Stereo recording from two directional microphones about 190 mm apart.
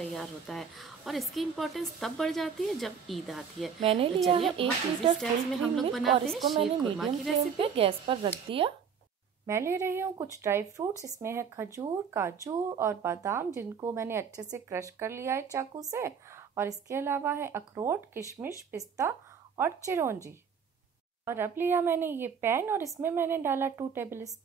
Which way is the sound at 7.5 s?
30° right (ahead or behind).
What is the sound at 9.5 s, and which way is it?
Speech, 15° right (ahead or behind).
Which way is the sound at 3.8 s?
30° right (ahead or behind).